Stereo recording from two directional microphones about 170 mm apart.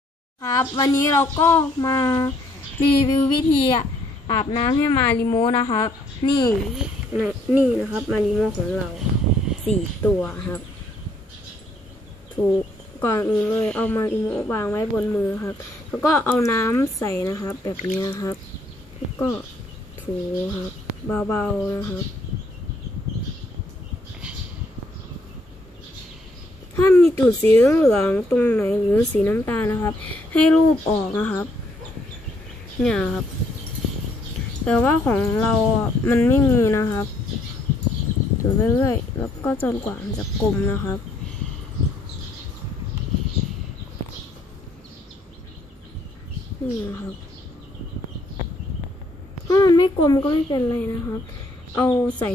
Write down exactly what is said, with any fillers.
ครับวันนี้เราก็มารีวิววิธีอาบน้ำให้มาริโมนะครับนี่นี่นะครับมาริโมของเราสี่ตัวครับถูกก่อนอื่นเลยเอามาริโมวางไว้บนมือครับแล้วก็เอาน้ำใส่นะครับแบบนี้ครับแล้วก็ถูครับเบาๆนะครับถ้ามีจุดสีเหลืองตรงไหนหรือสีน้ำตาลนะครับให้รูปออกนะครับเนี่ยครับแต่ว่าของเรามันไม่มีนะครับถูไปเรื่อยแล้วก็จนกว่ามันจะกลมนะครับนี่นะครับถ้ามันไม่กลมก็ไม่เป็นไรนะครับเอาใส่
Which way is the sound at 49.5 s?
25° left (ahead or behind).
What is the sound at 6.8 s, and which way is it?
Speech, 10° right (ahead or behind).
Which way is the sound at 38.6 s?
15° left (ahead or behind).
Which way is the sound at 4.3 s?
25° left (ahead or behind).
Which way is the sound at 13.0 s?
15° left (ahead or behind).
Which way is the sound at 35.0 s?
10° left (ahead or behind).